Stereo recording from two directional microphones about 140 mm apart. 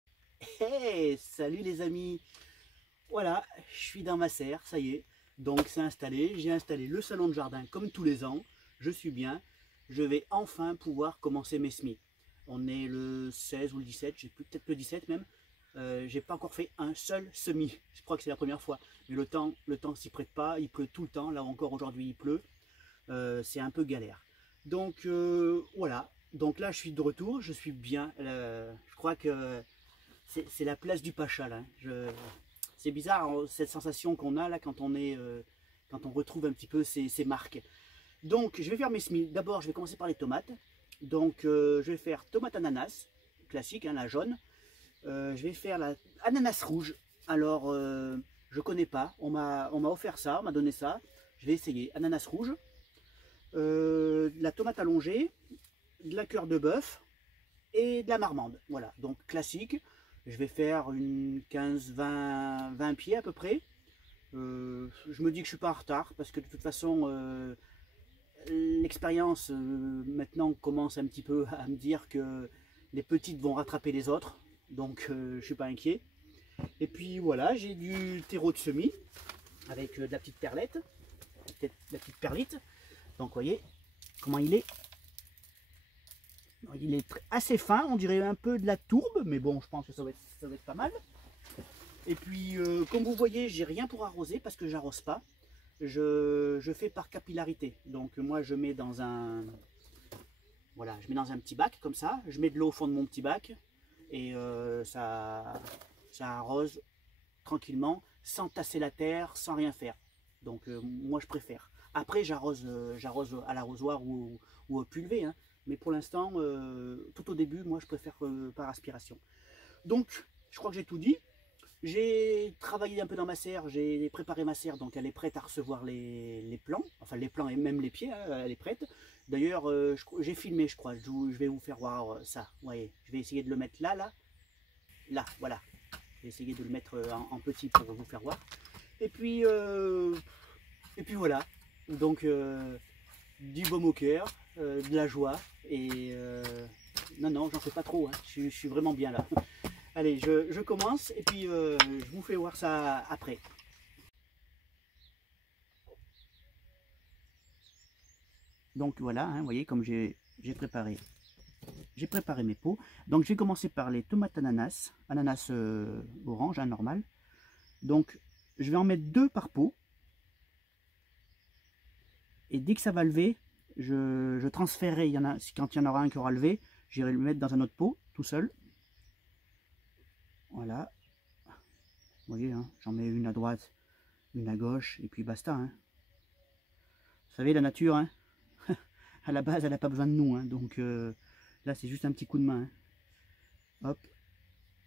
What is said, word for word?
Hey, salut les amis. Voilà, je suis dans ma serre, ça y est. Donc c'est installé, j'ai installé le salon de jardin comme tous les ans. Je suis bien, je vais enfin pouvoir commencer mes semis. On est le seize ou le dix-sept, j'ai peut-être le dix-sept même. Euh, j'ai pas encore fait un seul semis, je crois que c'est la première fois. Mais le temps, le temps s'y prête pas, il pleut tout le temps. Là encore aujourd'hui il pleut, euh, c'est un peu galère. Donc euh, voilà, donc là je suis de retour, je suis bien. Euh, je crois que c'est la place du Pacha là. C'est bizarre hein, cette sensation qu'on a là quand on est, euh, quand on retrouve un petit peu ces, ces marques. Donc je vais faire mes semis. D'abord je vais commencer par les tomates. Donc euh, je vais faire tomate ananas, classique, hein, la jaune. Euh, je vais faire la ananas rouge. Alors euh, je connais pas, on m'a on m'a offert ça, on m'a donné ça. Je vais essayer ananas rouge, euh, de la tomate allongée, de la cœur de bœuf et de la marmande. Voilà, donc classique. Je vais faire une quinze vingt pieds à peu près. Euh, je me dis que je ne suis pas en retard parce que de toute façon, euh, l'expérience euh, maintenant commence un petit peu à me dire que les petites vont rattraper les autres. Donc euh, je ne suis pas inquiet. Et puis voilà, j'ai du terreau de semis avec euh, de la petite perlette, peut-être la petite perlite. Donc vous voyez comment il est. Il est assez fin, on dirait un peu de la tourbe, mais bon, je pense que ça va être, ça va être pas mal. Et puis, euh, comme vous voyez, j'ai rien pour arroser parce que j'arrose pas. Je, je fais par capillarité. Donc moi, je mets dans un, voilà, je mets dans un petit bac comme ça. Je mets de l'eau au fond de mon petit bac et euh, ça, ça arrose tranquillement, sans tasser la terre, sans rien faire. Donc euh, moi, je préfère. Après, j'arrose, euh, j'arrose à l'arrosoir ou, ou au pulvé, hein. Mais pour l'instant, euh, tout au début, moi je préfère euh, par aspiration. Donc, je crois que j'ai tout dit. J'ai travaillé un peu dans ma serre, j'ai préparé ma serre, donc elle est prête à recevoir les, les plants. Enfin, les plants et même les pieds, hein, elle est prête. D'ailleurs, euh, j'ai filmé, je crois. Je, je vais vous faire voir ça. Vous voyez, je vais essayer de le mettre là, là. Là, voilà. Je vais essayer de le mettre en, en petit pour vous faire voir. Et puis, euh, et puis voilà. Donc, euh, du baume au cœur. Euh, de la joie et euh, non non j'en fais pas trop hein. je, je suis vraiment bien là. Allez je, je commence et puis euh, je vous fais voir ça après. Donc voilà hein, vous voyez comme j'ai préparé j'ai préparé mes pots. Donc je vais commencer par les tomates ananas ananas euh, orange hein, normal. Donc je vais en mettre deux par pot et dès que ça va lever, Je, je transférerai, il y en a, quand il y en aura un qui aura levé, j'irai le mettre dans un autre pot, tout seul. Voilà. Vous voyez, hein, j'en mets une à droite, une à gauche, et puis basta. Hein. Vous savez, la nature, hein, à la base, elle n'a pas besoin de nous. Hein, donc euh, là, c'est juste un petit coup de main. Hein. Hop.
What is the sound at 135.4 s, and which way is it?
Speech, 10° right (ahead or behind).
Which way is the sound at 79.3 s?
15° right (ahead or behind).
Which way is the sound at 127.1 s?
5° right (ahead or behind).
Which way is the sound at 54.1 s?
Centre (ahead or behind).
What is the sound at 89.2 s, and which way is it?
Speech, 5° left (ahead or behind).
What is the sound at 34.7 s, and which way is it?
Speech, 20° right (ahead or behind).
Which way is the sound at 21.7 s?
20° right (ahead or behind).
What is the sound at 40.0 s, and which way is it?
Speech, centre (ahead or behind).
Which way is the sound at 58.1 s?
Centre (ahead or behind).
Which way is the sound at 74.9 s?
5° left (ahead or behind).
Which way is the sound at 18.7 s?
15° right (ahead or behind).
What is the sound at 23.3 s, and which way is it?
Speech, 10° right (ahead or behind).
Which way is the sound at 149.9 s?
5° right (ahead or behind).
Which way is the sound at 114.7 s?
10° right (ahead or behind).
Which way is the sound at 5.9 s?
Centre (ahead or behind).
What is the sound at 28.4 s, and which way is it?
Speech, 15° right (ahead or behind).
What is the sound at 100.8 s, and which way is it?
Speech, 5° right (ahead or behind).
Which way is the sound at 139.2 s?
5° left (ahead or behind).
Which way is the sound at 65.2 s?
Centre (ahead or behind).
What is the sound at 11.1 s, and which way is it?
Speech, 20° right (ahead or behind).